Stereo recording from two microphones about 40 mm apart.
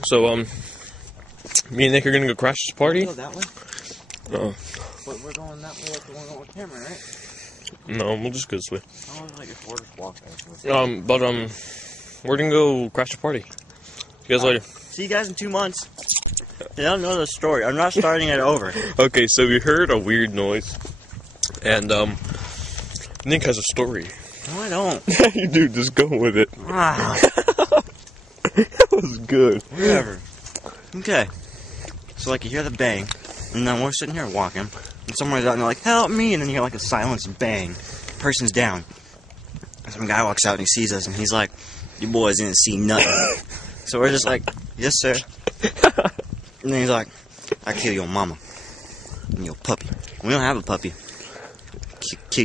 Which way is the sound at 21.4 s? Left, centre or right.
Centre.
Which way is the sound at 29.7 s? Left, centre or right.
Right.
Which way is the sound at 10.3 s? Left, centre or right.
Centre.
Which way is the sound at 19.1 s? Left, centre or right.
Right.